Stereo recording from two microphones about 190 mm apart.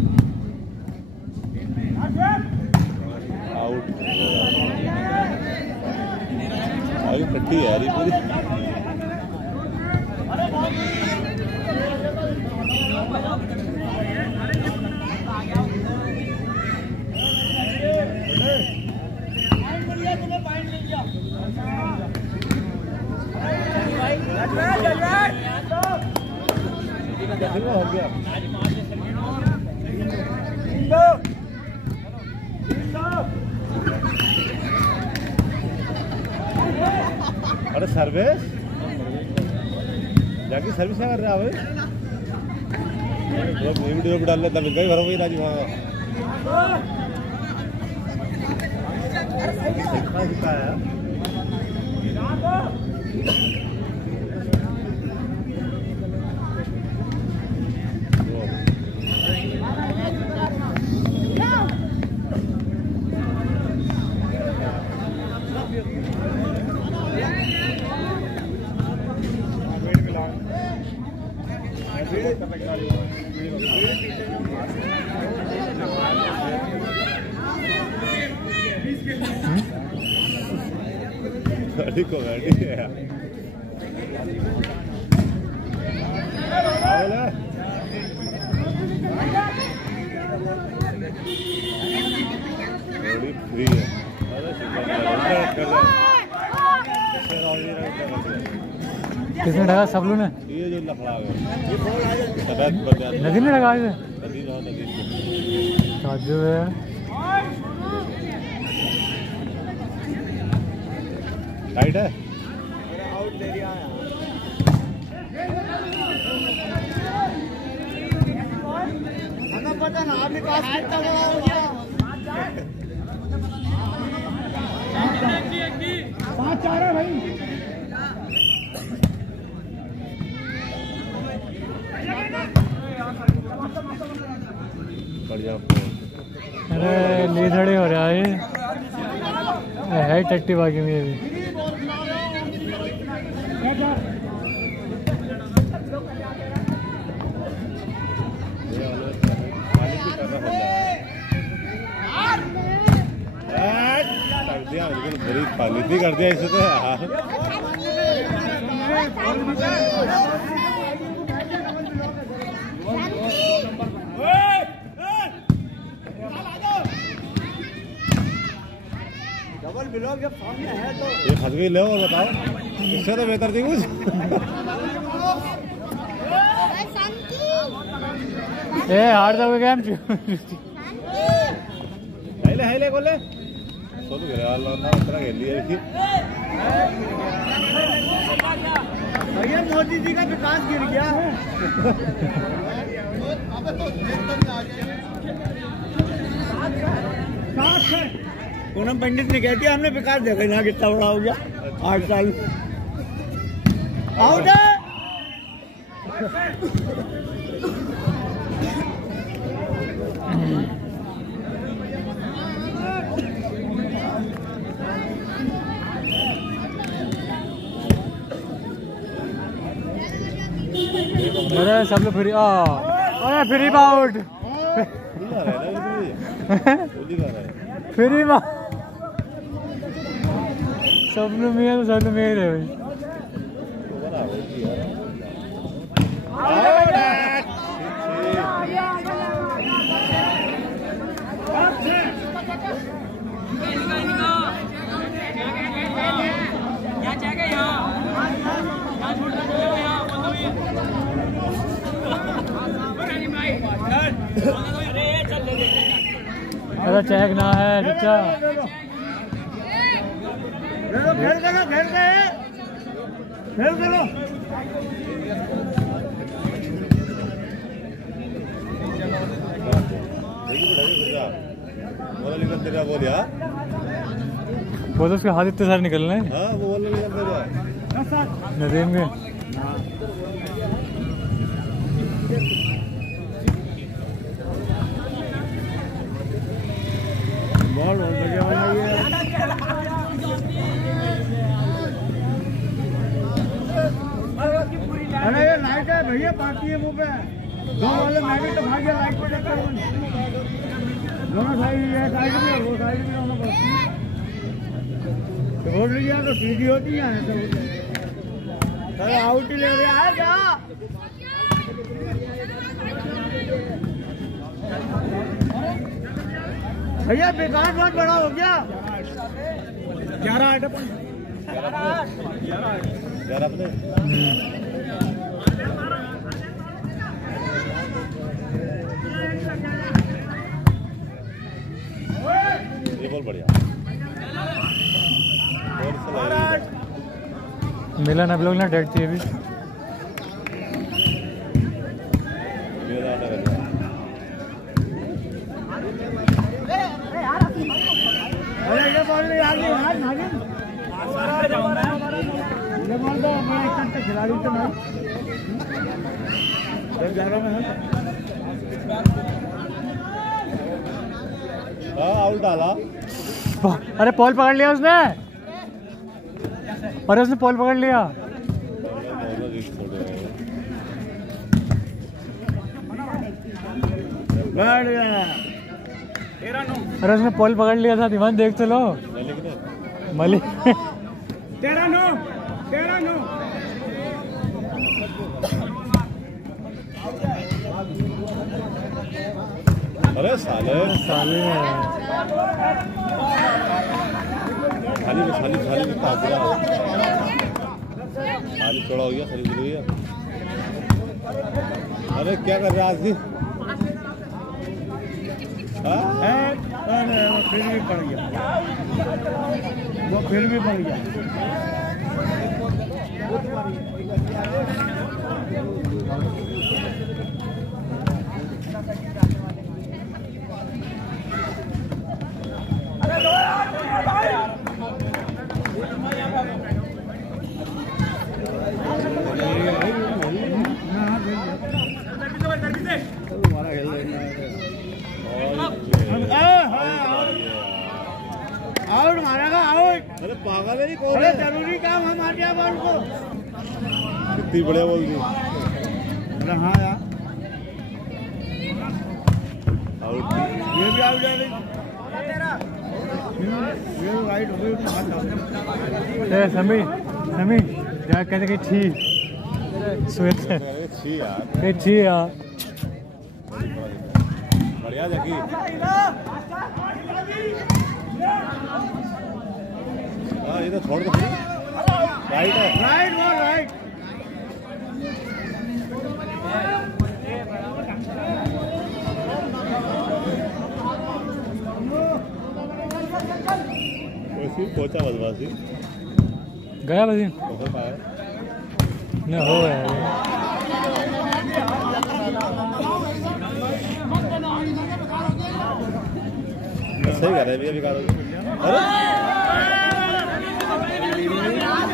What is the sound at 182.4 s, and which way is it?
Speech, 50° right (ahead or behind).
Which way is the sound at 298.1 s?
65° left (ahead or behind).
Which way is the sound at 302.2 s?
55° right (ahead or behind).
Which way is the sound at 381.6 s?
60° right (ahead or behind).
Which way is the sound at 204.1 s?
75° left (ahead or behind).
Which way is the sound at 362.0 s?
40° right (ahead or behind).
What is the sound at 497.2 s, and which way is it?
Speech, 45° right (ahead or behind).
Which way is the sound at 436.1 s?
65° left (ahead or behind).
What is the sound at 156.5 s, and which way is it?
Speech, 40° right (ahead or behind).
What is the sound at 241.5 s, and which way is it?
Chatter, 45° right (ahead or behind).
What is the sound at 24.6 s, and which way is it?
Vehicle, 5° left (ahead or behind).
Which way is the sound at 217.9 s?
40° right (ahead or behind).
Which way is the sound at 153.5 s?
50° right (ahead or behind).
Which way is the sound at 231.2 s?
5° left (ahead or behind).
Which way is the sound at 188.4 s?
55° left (ahead or behind).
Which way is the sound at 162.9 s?
60° left (ahead or behind).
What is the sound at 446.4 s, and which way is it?
Speech, 65° left (ahead or behind).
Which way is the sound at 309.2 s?
75° left (ahead or behind).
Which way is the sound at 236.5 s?
55° right (ahead or behind).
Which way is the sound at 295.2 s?
60° left (ahead or behind).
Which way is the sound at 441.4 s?
65° left (ahead or behind).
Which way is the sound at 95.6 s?
55° right (ahead or behind).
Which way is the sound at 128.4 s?
60° left (ahead or behind).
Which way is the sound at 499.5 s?
10° left (ahead or behind).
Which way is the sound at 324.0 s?
20° left (ahead or behind).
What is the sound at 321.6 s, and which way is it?
Speech, 5° right (ahead or behind).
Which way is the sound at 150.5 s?
30° left (ahead or behind).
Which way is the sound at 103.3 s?
5° right (ahead or behind).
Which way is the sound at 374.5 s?
65° left (ahead or behind).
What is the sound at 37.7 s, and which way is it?
Speech, 50° right (ahead or behind).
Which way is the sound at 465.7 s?
15° right (ahead or behind).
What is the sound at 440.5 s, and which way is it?
Speech, 50° right (ahead or behind).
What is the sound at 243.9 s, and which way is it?
Chatter, 5° left (ahead or behind).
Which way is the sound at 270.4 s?
20° left (ahead or behind).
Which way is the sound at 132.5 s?
15° right (ahead or behind).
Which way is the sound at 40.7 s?
45° right (ahead or behind).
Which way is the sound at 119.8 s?
70° left (ahead or behind).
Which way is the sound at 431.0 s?
65° left (ahead or behind).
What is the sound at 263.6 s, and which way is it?
A man's voice, 50° left (ahead or behind).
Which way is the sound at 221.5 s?
5° left (ahead or behind).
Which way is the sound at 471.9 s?
20° right (ahead or behind).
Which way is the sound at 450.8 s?
70° left (ahead or behind).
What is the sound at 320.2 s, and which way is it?
A man's voice, 60° right (ahead or behind).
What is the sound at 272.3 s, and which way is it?
A man's voice, 45° right (ahead or behind).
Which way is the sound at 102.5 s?
40° right (ahead or behind).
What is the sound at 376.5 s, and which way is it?
Speech, 5° left (ahead or behind).